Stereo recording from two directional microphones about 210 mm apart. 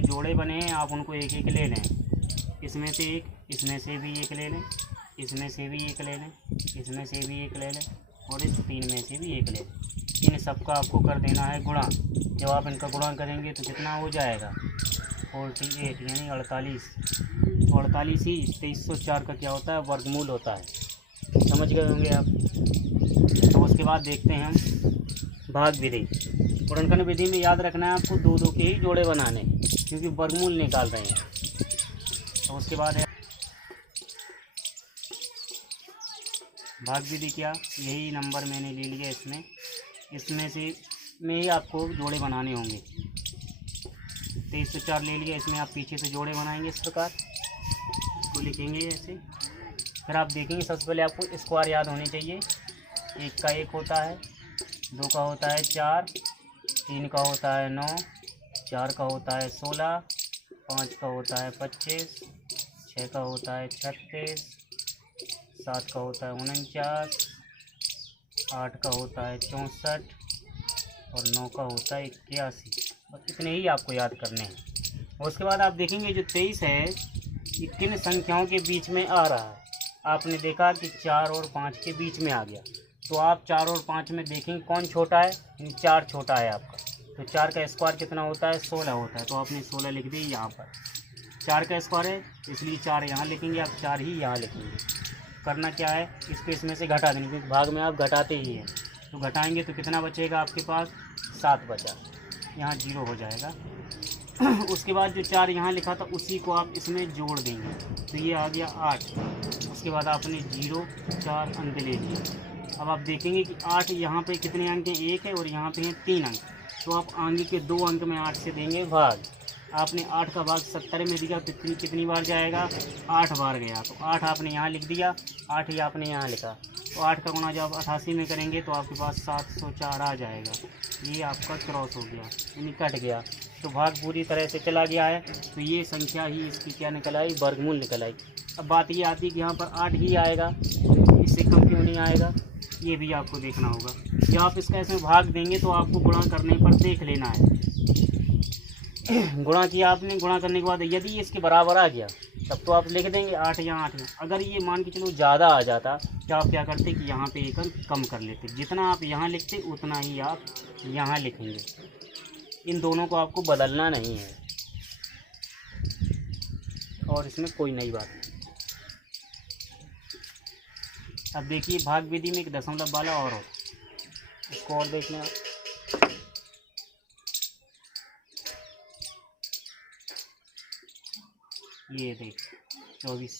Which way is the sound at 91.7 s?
15° right (ahead or behind).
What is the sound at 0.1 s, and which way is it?
Speech, 10° right (ahead or behind).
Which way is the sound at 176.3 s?
45° right (ahead or behind).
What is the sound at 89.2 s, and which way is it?
Speech, 20° right (ahead or behind).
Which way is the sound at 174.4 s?
45° right (ahead or behind).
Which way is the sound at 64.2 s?
45° right (ahead or behind).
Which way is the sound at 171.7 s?
20° right (ahead or behind).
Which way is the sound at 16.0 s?
5° right (ahead or behind).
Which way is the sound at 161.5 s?
45° right (ahead or behind).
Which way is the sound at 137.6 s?
25° right (ahead or behind).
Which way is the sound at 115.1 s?
20° right (ahead or behind).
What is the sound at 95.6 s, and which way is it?
Speech, 10° right (ahead or behind).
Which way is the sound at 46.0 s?
20° right (ahead or behind).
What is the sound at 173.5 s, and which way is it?
Cricket, 45° right (ahead or behind).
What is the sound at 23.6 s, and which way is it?
Speech, 10° right (ahead or behind).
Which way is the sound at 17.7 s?
15° right (ahead or behind).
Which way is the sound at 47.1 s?
45° right (ahead or behind).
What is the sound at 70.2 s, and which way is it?
Typing, 45° right (ahead or behind).